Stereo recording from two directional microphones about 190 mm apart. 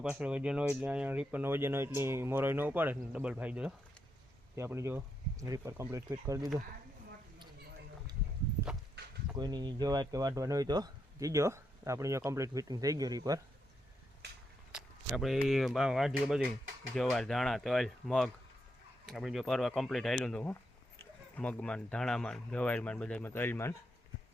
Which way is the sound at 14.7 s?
Centre (ahead or behind).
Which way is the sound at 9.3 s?
20° right (ahead or behind).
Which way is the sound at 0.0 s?
5° right (ahead or behind).